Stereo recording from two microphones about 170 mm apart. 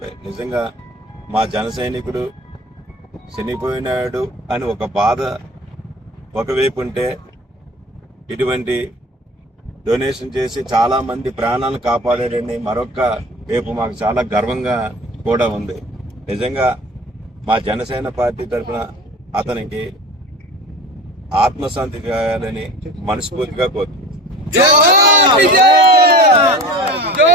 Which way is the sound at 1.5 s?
20° right (ahead or behind).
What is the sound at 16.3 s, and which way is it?
Speech, 5° right (ahead or behind).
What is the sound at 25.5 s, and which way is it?
A man's voice, 65° right (ahead or behind).